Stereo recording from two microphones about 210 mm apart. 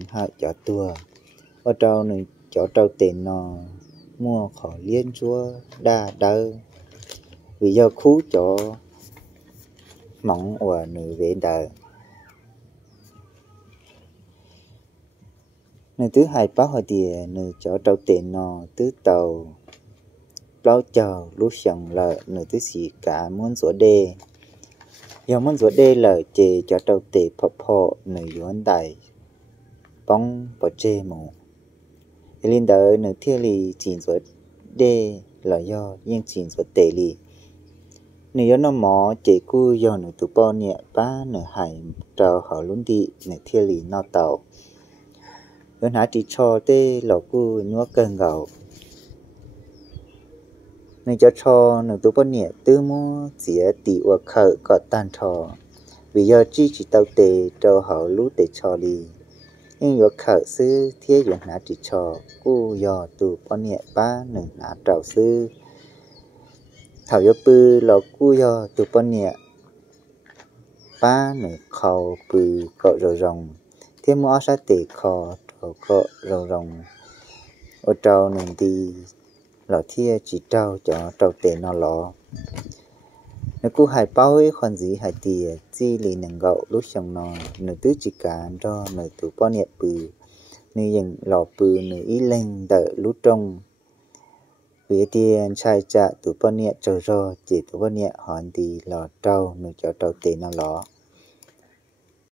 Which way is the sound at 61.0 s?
15° right (ahead or behind).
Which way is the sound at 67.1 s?
15° left (ahead or behind).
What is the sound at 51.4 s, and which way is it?
Speech, 20° left (ahead or behind).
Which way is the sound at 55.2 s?
15° left (ahead or behind).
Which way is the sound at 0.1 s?
15° left (ahead or behind).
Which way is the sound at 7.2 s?
35° left (ahead or behind).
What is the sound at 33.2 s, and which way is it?
Speech, 30° left (ahead or behind).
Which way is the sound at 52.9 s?
35° left (ahead or behind).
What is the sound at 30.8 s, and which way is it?
Speech, 30° left (ahead or behind).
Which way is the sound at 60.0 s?
15° left (ahead or behind).